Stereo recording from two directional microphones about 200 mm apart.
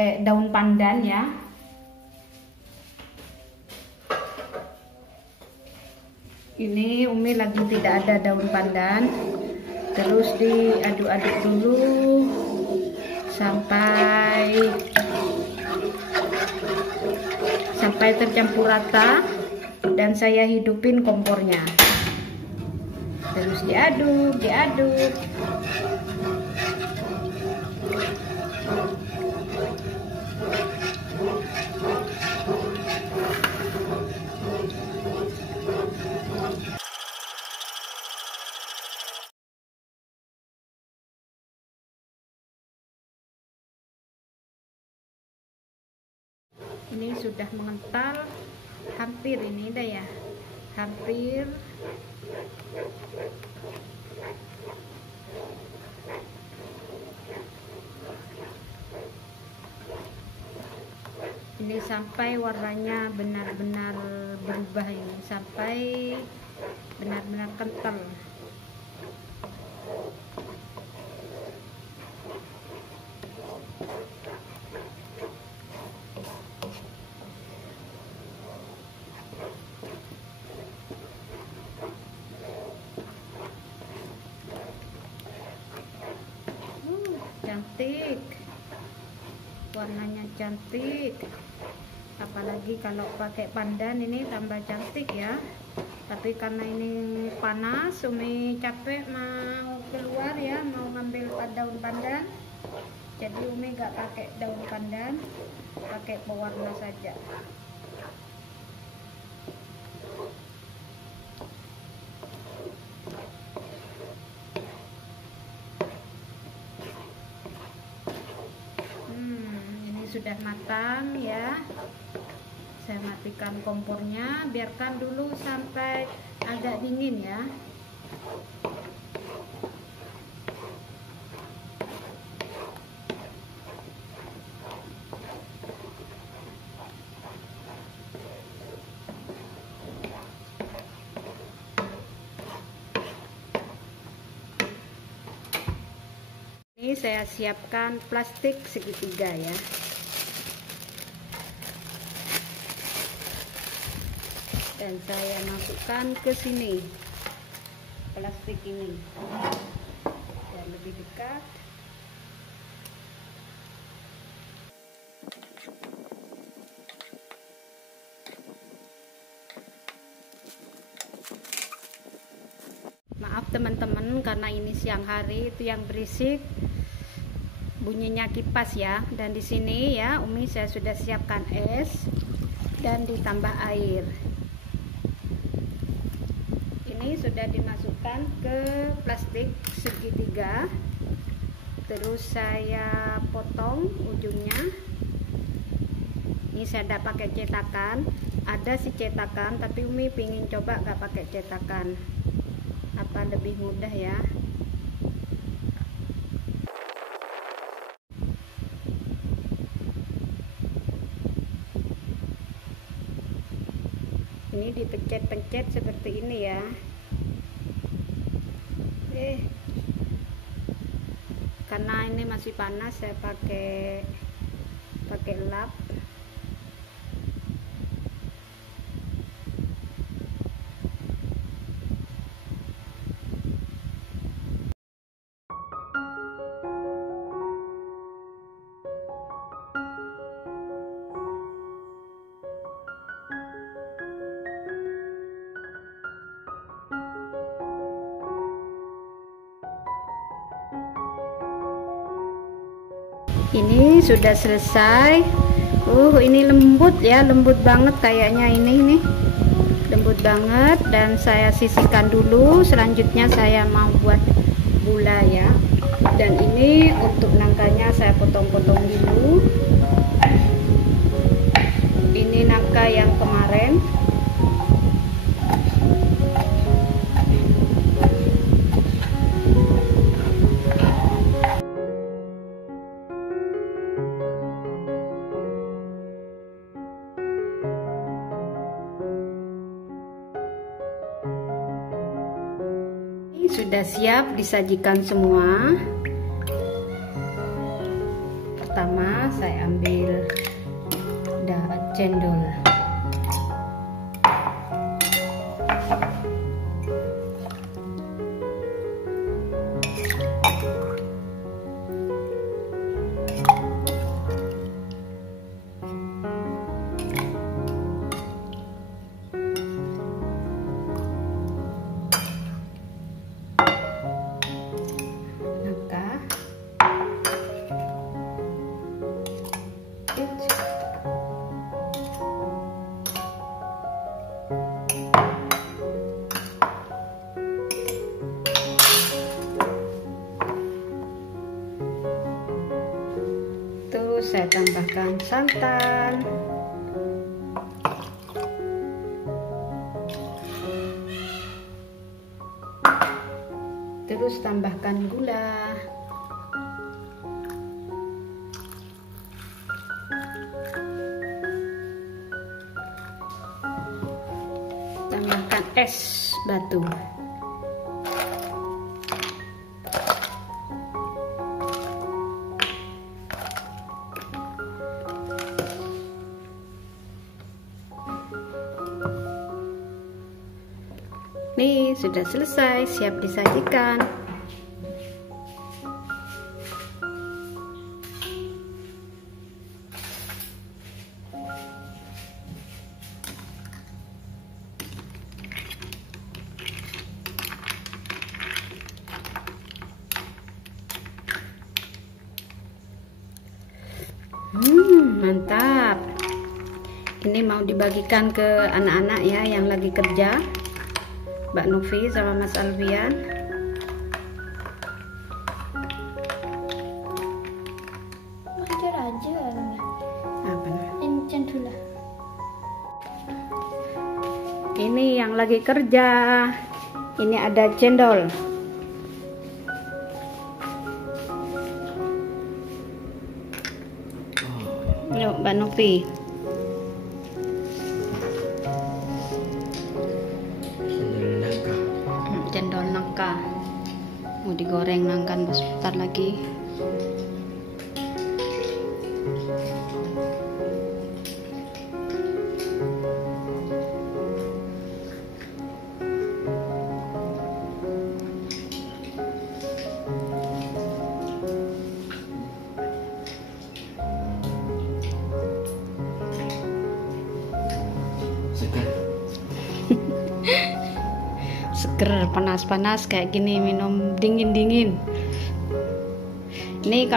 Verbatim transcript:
daun pandan ya. Ini Umi lagi tidak ada daun pandan, terus diaduk-aduk dulu sampai sampai tercampur rata, dan saya hidupin kompornya. Terus diaduk, diaduk. Ini sudah mengental, hampir ini dah ya, hampir. Ini sampai warnanya benar-benar berubah ini, sampai benar-benar kental. Cantik, warnanya cantik, apalagi kalau pakai pandan ini tambah cantik ya. Tapi karena ini panas, Umi capek mau keluar ya, mau ngambil daun pandan, jadi Umi gak pakai daun pandan, pakai pewarna saja. Sudah matang ya, saya matikan kompornya, biarkan dulu sampai agak dingin ya. Ini saya siapkan plastik segitiga ya. Dan saya masukkan ke sini plastik ini, dan lebih dekat. Maaf teman-teman, karena ini siang hari, itu yang berisik bunyinya kipas ya. Dan di sini ya Umi saya sudah siapkan es dan ditambah air. Ini sudah dimasukkan ke plastik segitiga, terus saya potong ujungnya. Ini saya tidak pakai cetakan, ada si cetakan tapi Umi pingin coba gak pakai cetakan, apa lebih mudah ya. Ini dipencet-pencet seperti ini ya. Eh, karena ini masih panas, saya pakai pakai lap. Ini sudah selesai. Uh, ini lembut ya, lembut banget kayaknya ini nih. Lembut banget, dan saya sisihkan dulu. Selanjutnya saya mau buat gula ya. Dan ini untuk nangkanya saya potong-potong dulu. Ini nangka yang kemarin. Sudah siap disajikan semua. Pertama saya ambil cendol. Saya tambahkan santan, terus tambahkan gula, tambahkan es batu. Nih, sudah selesai, siap disajikan. Hmm, mantap. Ini mau dibagikan ke anak-anak ya yang lagi kerja. Mbak Novi sama Mas Alfian. Ajar aja orangnya. Apa? Ini cendol. Ini yang lagi kerja. Ini ada cendol. Yuk Mbak Novi. Cendol nangka mau digoreng nangkan sebentar lagi. Seger, panas-panas kayak gini, minum dingin-dingin. Ini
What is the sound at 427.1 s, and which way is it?
Speech, 10° left (ahead or behind).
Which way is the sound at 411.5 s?
60° left (ahead or behind).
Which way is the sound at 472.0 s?
5° right (ahead or behind).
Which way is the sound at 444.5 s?
15° right (ahead or behind).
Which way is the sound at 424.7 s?
10° left (ahead or behind).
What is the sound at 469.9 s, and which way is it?
Music, 5° right (ahead or behind).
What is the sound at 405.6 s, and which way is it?
Music, 60° left (ahead or behind).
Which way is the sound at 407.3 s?
55° left (ahead or behind).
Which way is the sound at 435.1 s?
5° left (ahead or behind).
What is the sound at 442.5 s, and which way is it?
Music, 10° right (ahead or behind).